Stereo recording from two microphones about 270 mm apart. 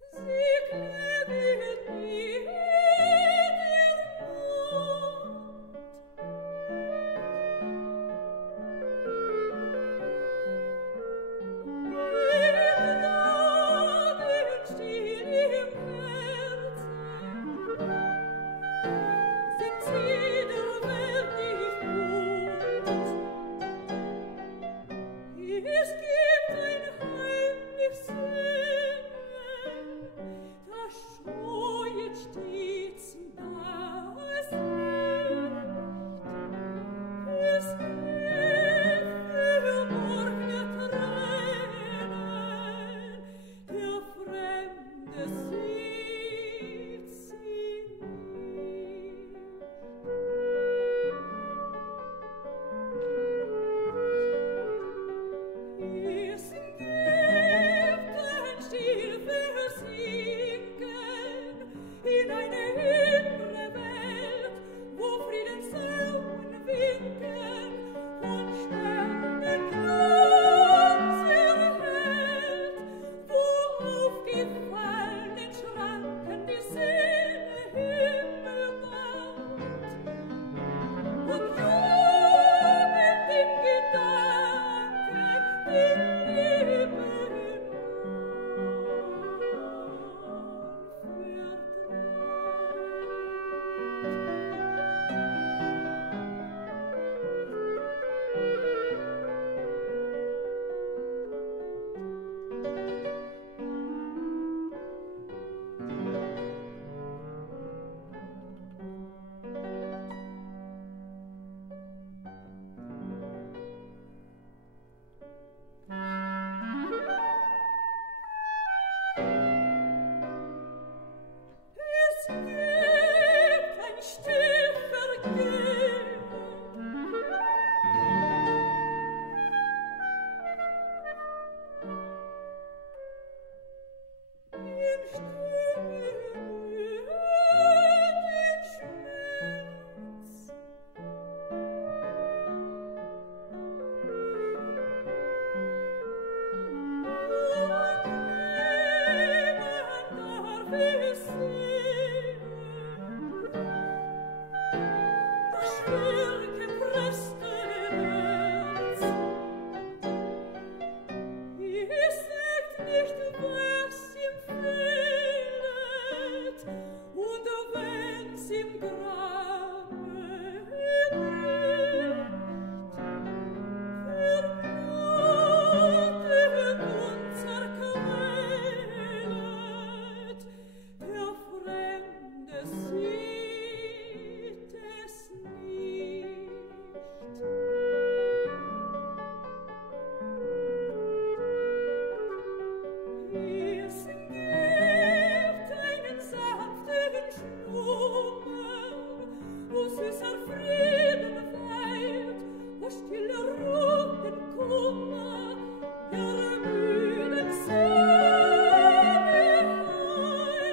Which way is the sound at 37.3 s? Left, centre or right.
Left.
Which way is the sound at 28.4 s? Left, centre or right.
Left.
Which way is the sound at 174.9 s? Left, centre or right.
Left.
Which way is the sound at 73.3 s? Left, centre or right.
Left.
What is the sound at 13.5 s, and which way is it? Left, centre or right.
Opera, left.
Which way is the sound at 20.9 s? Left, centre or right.
Left.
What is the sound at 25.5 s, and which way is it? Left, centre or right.
Opera, left.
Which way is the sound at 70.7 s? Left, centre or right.
Left.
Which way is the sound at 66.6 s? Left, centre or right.
Left.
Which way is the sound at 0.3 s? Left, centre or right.
Left.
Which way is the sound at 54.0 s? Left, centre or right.
Right.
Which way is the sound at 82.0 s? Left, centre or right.
Left.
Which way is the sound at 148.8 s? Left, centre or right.
Left.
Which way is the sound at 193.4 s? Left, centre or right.
Left.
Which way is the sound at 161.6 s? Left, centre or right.
Left.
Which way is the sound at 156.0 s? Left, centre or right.
Left.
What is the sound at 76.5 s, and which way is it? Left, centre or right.
Music, left.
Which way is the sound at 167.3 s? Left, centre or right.
Left.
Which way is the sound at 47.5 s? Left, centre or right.
Left.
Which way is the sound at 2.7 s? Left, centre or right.
Left.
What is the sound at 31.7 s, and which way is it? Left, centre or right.
Music, left.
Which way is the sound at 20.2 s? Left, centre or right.
Left.